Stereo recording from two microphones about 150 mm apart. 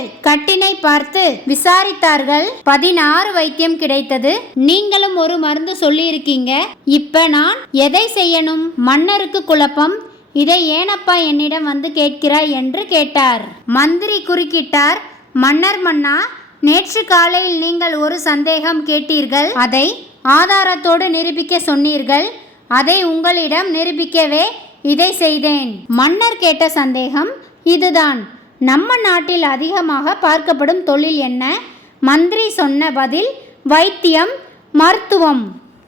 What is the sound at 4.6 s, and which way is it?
A woman's voice, 35° left (ahead or behind).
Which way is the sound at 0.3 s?
20° left (ahead or behind).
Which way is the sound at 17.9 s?
20° left (ahead or behind).